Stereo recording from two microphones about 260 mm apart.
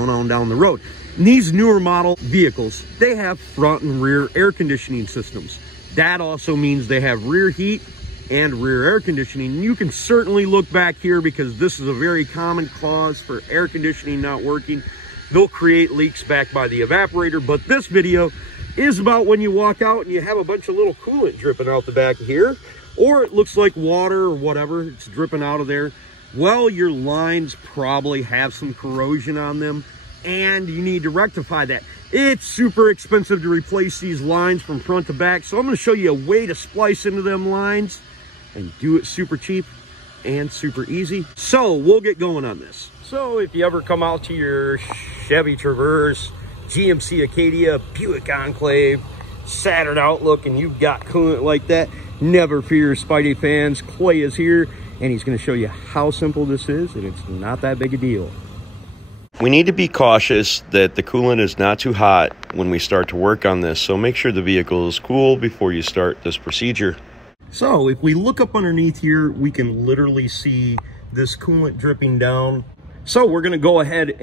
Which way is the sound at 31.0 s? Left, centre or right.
Right.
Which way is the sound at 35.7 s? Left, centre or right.
Centre.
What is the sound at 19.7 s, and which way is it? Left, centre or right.
Speech, right.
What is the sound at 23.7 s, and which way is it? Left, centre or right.
Speech, right.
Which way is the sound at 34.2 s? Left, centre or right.
Right.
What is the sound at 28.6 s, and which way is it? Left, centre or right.
Speech, right.